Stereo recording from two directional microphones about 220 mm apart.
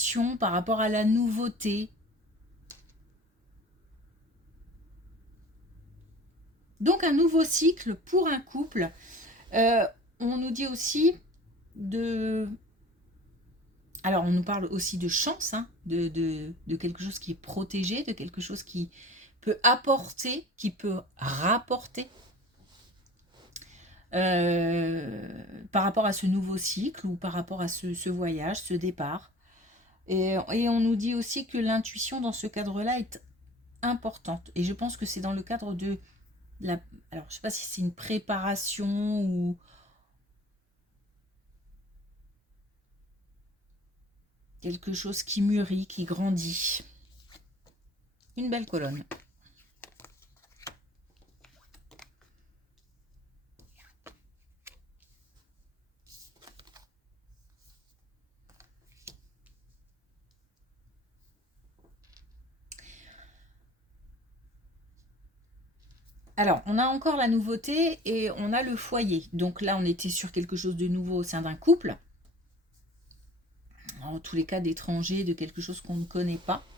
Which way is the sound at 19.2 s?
35° right (ahead or behind).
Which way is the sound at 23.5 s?
30° right (ahead or behind).